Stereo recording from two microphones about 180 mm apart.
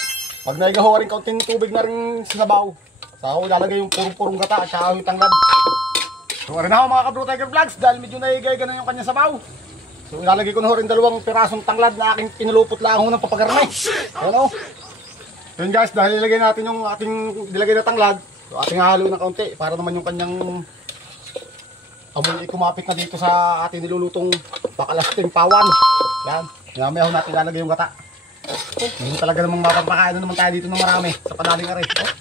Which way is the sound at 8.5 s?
20° right (ahead or behind).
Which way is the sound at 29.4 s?
15° right (ahead or behind).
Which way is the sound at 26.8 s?
20° right (ahead or behind).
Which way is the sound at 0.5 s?
30° right (ahead or behind).